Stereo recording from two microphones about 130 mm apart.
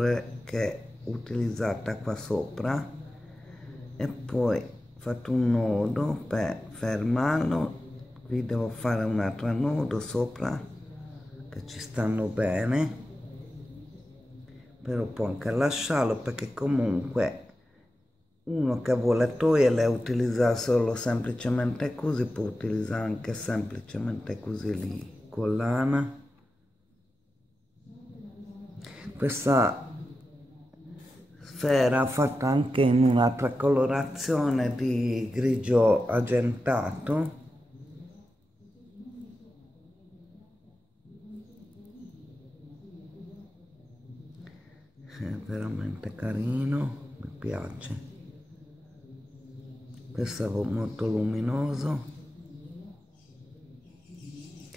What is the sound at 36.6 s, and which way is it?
Speech, 10° right (ahead or behind).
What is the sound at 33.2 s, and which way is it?
Speech, 20° right (ahead or behind).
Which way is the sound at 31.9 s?
20° right (ahead or behind).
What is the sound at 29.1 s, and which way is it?
Speech, 20° right (ahead or behind).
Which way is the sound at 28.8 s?
5° right (ahead or behind).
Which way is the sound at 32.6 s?
45° right (ahead or behind).